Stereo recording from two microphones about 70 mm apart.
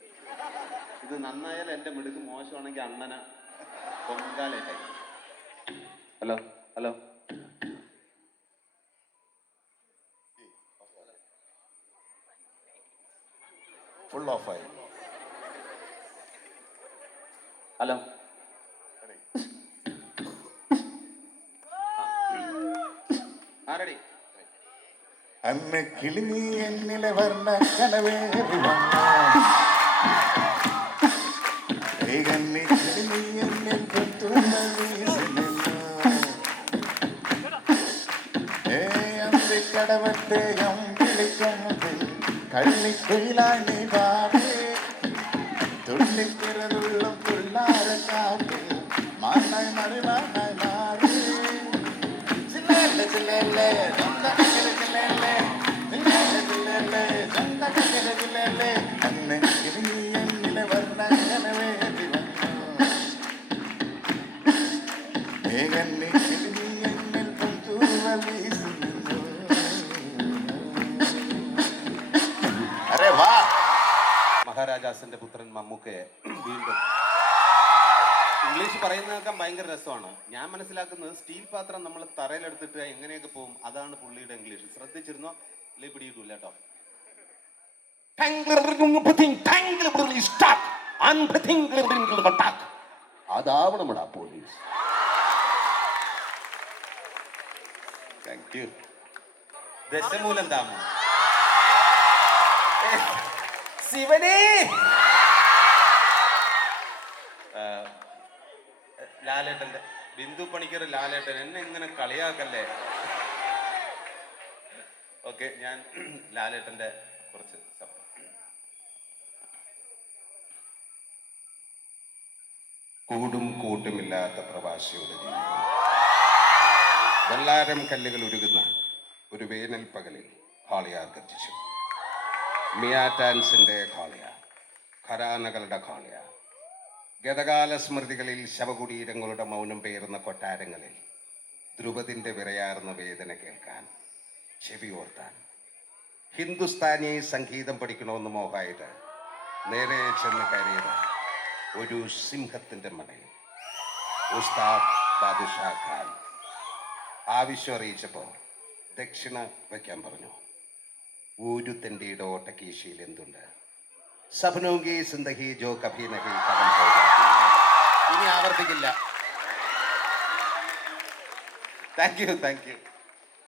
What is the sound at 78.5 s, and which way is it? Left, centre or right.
A man's voice, right.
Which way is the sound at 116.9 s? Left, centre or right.
Right.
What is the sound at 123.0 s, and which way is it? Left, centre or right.
A man's voice, right.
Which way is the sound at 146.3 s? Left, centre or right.
Right.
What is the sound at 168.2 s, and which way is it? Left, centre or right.
Speech, right.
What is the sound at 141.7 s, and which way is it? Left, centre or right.
A man's voice, right.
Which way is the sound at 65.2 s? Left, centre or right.
Right.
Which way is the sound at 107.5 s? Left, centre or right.
Right.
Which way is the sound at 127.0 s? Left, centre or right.
Right.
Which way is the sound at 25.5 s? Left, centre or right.
Right.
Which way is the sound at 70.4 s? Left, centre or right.
Right.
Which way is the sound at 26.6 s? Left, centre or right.
Right.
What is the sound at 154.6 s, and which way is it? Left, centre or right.
Speech, right.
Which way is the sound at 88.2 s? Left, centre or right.
Right.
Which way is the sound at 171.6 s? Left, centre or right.
Right.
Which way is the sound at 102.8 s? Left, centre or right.
Right.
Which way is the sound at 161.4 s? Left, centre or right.
Right.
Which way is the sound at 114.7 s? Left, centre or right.
Right.